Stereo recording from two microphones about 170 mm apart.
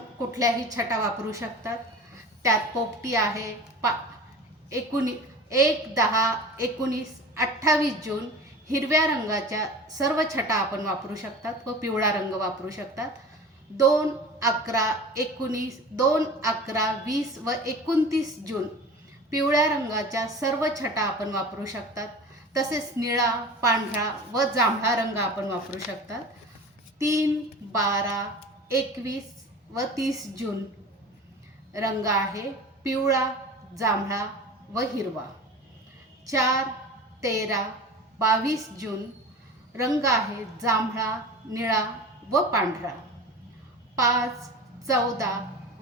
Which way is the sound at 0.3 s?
20° right (ahead or behind).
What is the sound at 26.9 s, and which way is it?
A woman's voice, 20° right (ahead or behind).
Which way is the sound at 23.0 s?
20° right (ahead or behind).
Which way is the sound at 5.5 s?
15° right (ahead or behind).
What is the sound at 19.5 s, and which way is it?
A woman's voice, 20° right (ahead or behind).